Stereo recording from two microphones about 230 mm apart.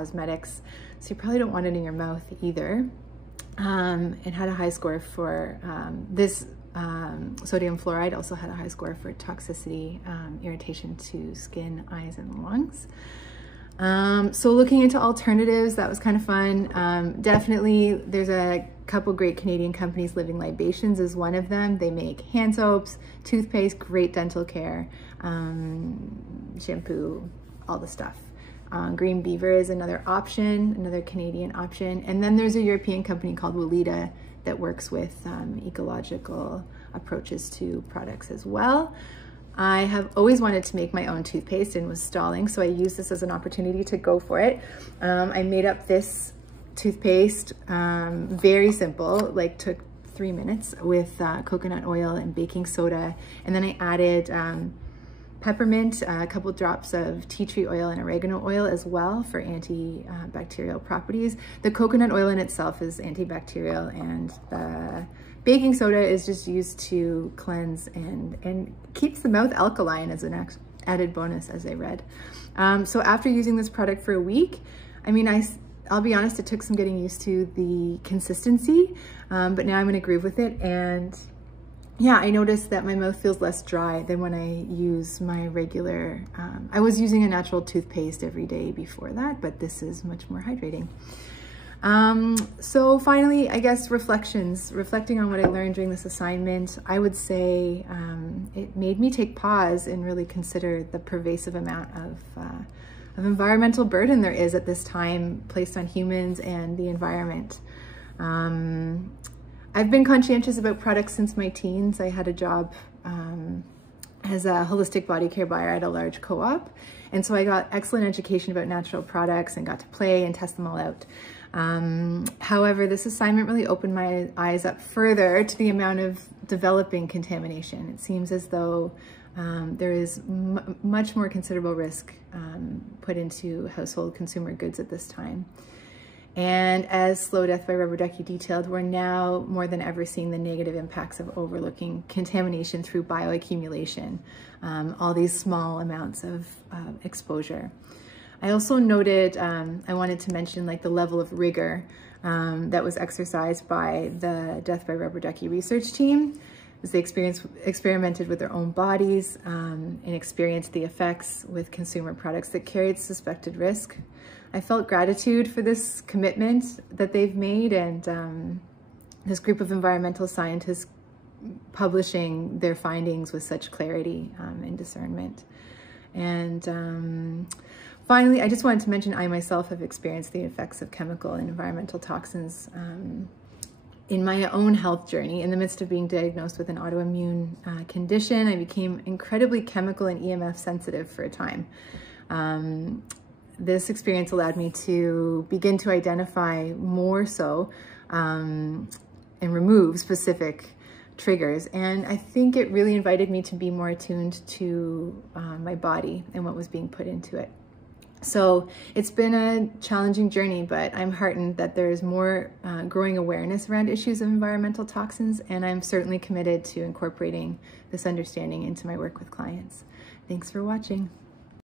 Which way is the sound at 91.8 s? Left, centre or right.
Centre.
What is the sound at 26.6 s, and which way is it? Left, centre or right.
A woman's voice, centre.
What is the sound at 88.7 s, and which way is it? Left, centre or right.
A woman's voice, centre.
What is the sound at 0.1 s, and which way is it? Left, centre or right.
A woman's voice, centre.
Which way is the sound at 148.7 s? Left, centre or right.
Centre.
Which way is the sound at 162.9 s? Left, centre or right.
Centre.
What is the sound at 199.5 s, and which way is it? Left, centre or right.
Speech, centre.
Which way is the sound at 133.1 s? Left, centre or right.
Centre.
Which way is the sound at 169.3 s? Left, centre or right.
Centre.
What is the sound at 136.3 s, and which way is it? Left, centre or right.
A woman's voice, centre.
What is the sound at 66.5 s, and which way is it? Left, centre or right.
A woman's voice, centre.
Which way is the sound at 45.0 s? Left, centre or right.
Centre.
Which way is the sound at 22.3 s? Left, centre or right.
Centre.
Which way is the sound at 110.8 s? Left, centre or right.
Centre.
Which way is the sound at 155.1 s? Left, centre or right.
Centre.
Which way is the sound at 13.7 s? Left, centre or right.
Centre.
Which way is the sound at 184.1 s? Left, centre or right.
Centre.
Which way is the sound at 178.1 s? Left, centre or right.
Centre.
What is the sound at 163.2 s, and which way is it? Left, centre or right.
Speech, centre.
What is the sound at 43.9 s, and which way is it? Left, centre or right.
A woman's voice, centre.